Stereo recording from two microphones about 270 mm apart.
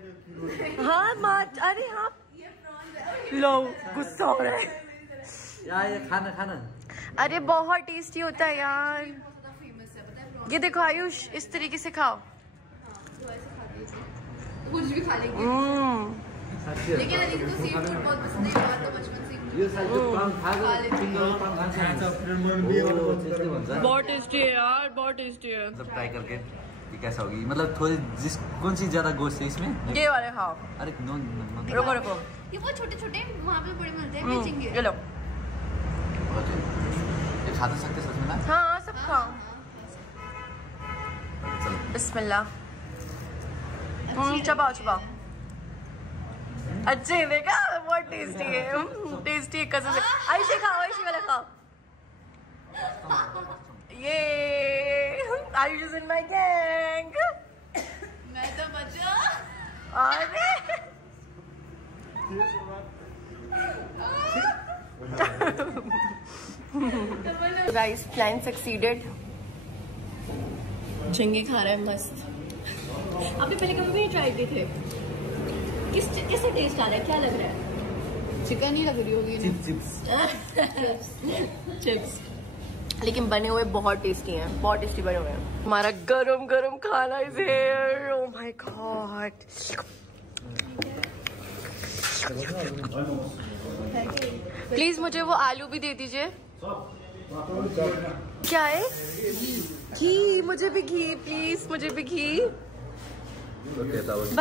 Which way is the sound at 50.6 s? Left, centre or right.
Centre.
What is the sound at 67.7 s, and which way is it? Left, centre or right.
A woman's voice, centre.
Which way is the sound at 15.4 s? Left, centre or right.
Centre.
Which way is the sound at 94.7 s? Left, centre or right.
Centre.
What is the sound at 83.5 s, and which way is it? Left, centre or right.
Speech, centre.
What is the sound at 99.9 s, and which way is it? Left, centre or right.
Speech, centre.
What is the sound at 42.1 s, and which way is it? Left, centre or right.
A woman's voice, centre.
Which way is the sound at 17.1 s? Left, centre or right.
Right.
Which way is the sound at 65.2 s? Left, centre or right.
Centre.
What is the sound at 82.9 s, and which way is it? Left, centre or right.
Speech, centre.